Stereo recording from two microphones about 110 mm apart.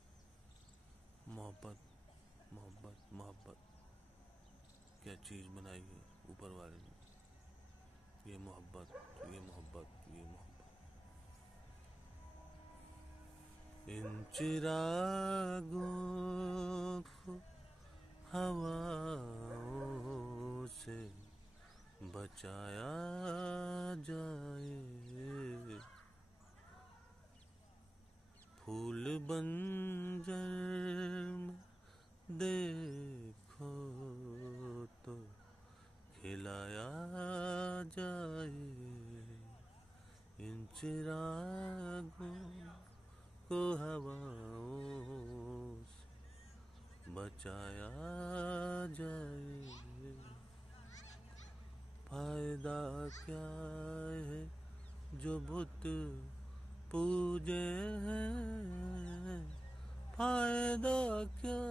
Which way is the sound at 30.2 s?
10° left (ahead or behind).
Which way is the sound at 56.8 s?
10° left (ahead or behind).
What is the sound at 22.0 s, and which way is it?
Speech, 5° left (ahead or behind).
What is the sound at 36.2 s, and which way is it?
Mantra, 5° left (ahead or behind).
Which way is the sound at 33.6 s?
5° left (ahead or behind).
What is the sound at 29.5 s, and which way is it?
Mantra, 20° left (ahead or behind).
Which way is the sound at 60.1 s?
10° left (ahead or behind).